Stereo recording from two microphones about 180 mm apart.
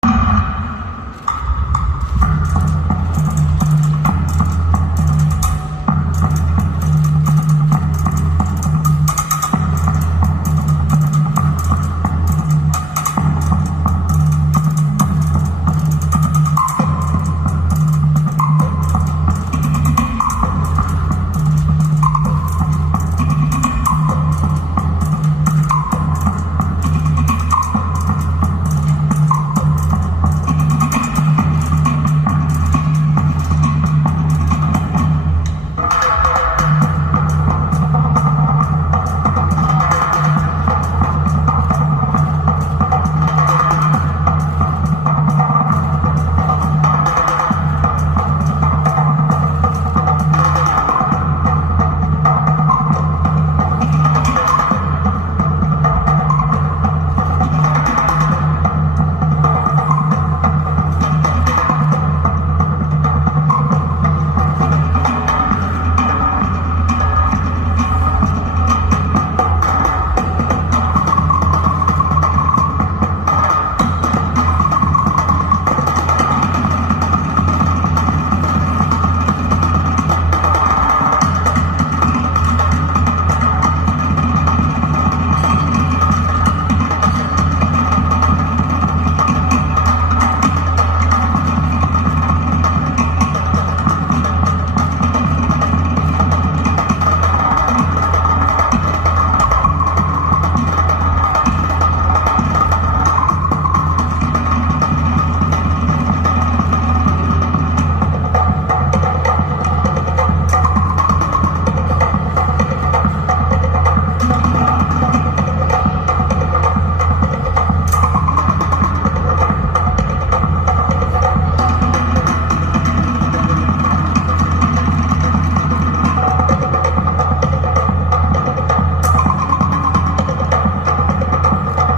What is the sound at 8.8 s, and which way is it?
Music, 35° right (ahead or behind).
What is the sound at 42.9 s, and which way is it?
Music, 40° right (ahead or behind).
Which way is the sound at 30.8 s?
40° right (ahead or behind).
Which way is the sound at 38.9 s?
40° right (ahead or behind).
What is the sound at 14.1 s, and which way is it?
Music, 35° right (ahead or behind).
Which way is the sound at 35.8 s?
40° right (ahead or behind).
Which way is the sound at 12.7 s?
35° right (ahead or behind).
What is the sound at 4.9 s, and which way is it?
Music, 35° right (ahead or behind).